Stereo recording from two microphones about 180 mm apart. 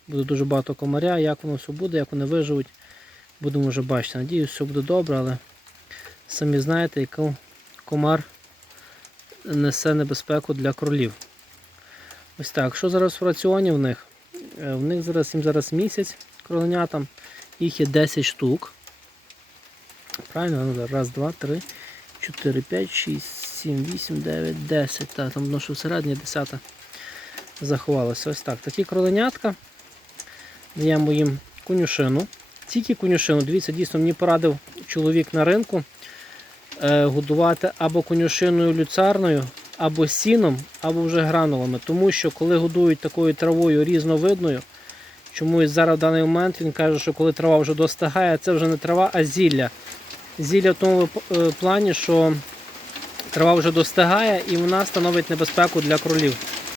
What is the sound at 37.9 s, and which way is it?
Speech, centre (ahead or behind).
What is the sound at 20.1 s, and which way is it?
Speech, 5° right (ahead or behind).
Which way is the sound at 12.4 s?
5° right (ahead or behind).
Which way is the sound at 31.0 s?
5° right (ahead or behind).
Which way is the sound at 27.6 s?
5° right (ahead or behind).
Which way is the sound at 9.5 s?
Centre (ahead or behind).